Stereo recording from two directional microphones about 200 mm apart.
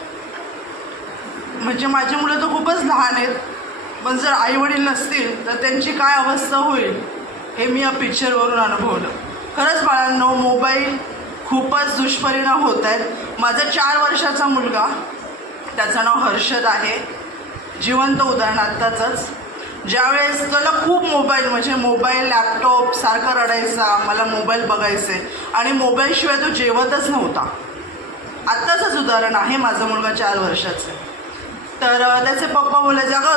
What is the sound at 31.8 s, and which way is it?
A man's voice, 10° right (ahead or behind).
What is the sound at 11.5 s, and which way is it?
A man's voice, 10° right (ahead or behind).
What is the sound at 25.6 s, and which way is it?
A man's voice, 10° right (ahead or behind).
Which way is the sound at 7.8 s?
10° right (ahead or behind).